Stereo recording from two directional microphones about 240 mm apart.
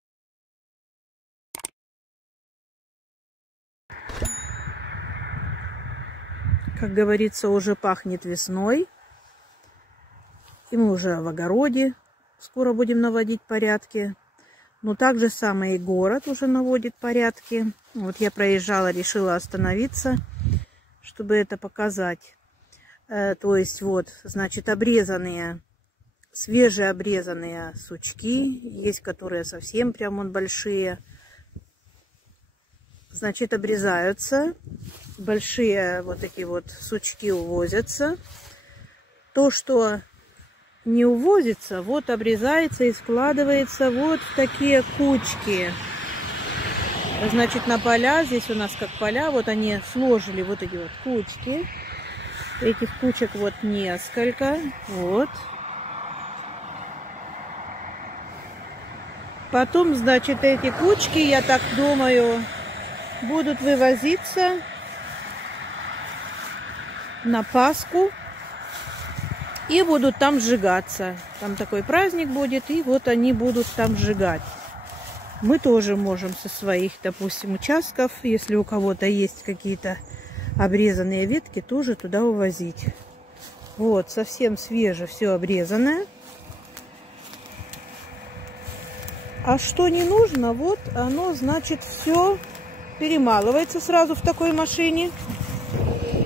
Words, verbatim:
Как говорится, уже пахнет весной. И мы уже в огороде. Скоро будем наводить порядки. Но так же самое и город уже наводит порядки. Вот я проезжала, решила остановиться, чтобы это показать. Э, то есть вот, значит, обрезанные, свежеобрезанные сучки. Есть, которые совсем прям вот большие. Значит, обрезаются. Большие вот такие вот сучки увозятся. То, что не увозится, вот обрезается и складывается вот в такие кучки. Значит, на поля, здесь у нас как поля, вот они сложили вот эти вот кучки. Этих кучек вот несколько. Вот. Потом, значит, эти кучки, я так думаю, будут вывозиться на Пасху. И будут там сжигаться. Там такой праздник будет, и вот они будут там сжигать. Мы тоже можем со своих, допустим, участков, если у кого-то есть какие-то обрезанные ветки, тоже туда увозить. Вот, совсем свеже все обрезанное. А что не нужно, вот оно, значит, все перемалывается сразу в такой машине.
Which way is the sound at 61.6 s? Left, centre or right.
Right.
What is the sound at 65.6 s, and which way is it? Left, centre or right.
Vehicle, right.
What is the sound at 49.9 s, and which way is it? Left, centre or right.
Speech, centre.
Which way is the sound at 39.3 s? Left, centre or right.
Centre.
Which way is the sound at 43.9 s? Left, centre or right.
Left.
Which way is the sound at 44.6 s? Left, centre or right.
Centre.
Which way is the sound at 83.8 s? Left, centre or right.
Centre.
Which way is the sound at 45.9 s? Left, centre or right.
Left.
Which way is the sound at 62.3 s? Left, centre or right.
Right.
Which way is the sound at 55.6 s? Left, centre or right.
Right.